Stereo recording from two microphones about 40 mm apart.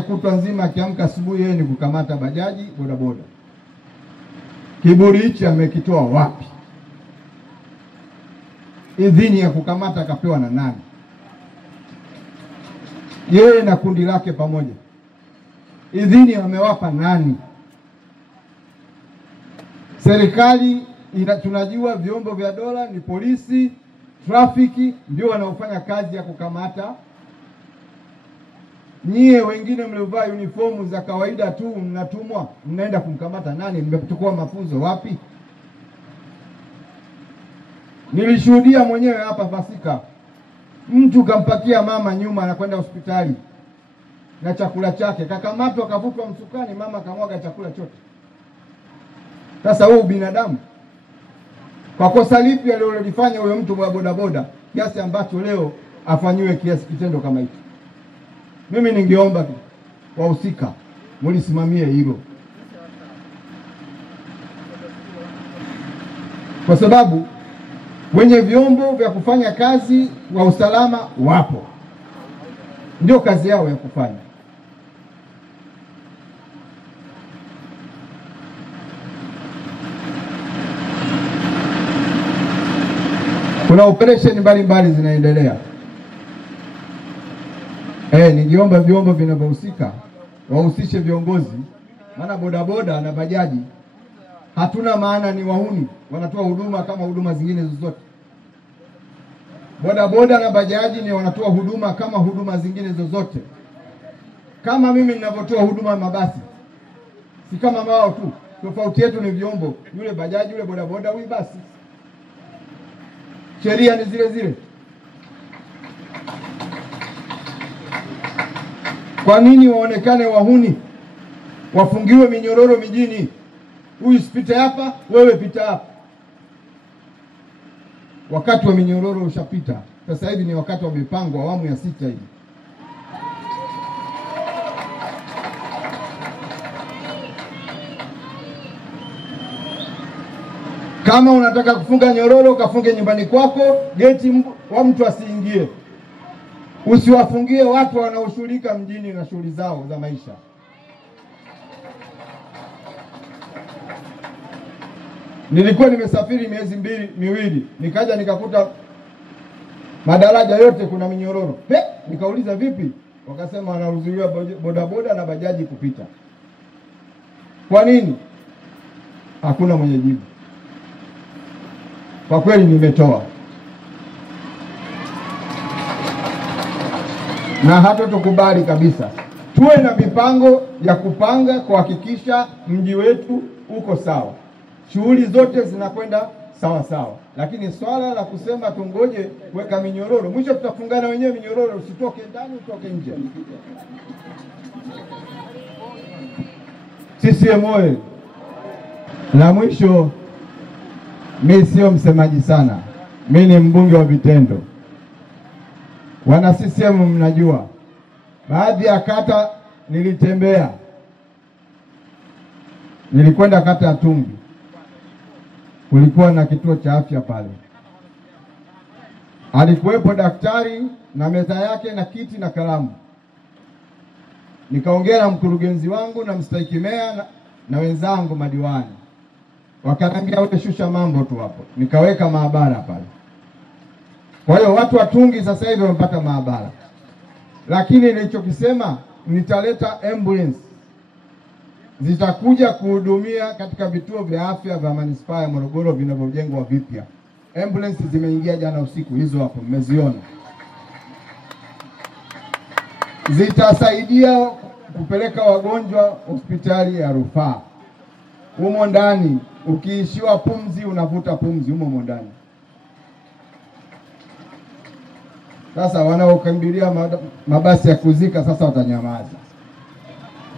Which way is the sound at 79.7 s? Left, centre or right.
Left.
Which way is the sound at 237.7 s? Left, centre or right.
Right.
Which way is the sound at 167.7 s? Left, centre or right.
Right.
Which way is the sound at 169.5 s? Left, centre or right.
Right.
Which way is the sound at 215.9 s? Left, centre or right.
Right.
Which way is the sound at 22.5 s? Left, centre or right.
Right.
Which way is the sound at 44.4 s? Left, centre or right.
Right.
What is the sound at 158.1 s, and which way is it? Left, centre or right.
A man's voice, right.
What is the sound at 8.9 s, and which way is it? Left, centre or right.
A man's voice, right.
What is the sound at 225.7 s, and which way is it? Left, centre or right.
Speech, right.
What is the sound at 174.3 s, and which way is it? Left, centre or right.
Run, centre.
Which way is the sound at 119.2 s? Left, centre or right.
Right.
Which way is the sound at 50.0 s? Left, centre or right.
Right.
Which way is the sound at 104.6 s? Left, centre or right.
Right.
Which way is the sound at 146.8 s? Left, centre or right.
Right.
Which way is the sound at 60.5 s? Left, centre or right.
Centre.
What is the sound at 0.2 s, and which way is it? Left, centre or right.
A man's voice, right.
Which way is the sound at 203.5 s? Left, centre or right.
Centre.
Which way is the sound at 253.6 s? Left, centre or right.
Right.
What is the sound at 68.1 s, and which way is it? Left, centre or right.
A man's voice, right.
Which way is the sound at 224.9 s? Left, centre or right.
Right.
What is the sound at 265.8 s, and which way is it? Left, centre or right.
Speech, right.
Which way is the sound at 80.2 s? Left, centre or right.
Centre.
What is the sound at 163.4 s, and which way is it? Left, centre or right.
A man's voice, right.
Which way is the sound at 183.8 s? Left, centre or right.
Right.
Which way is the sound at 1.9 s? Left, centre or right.
Right.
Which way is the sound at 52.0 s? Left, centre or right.
Right.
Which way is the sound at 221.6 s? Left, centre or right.
Right.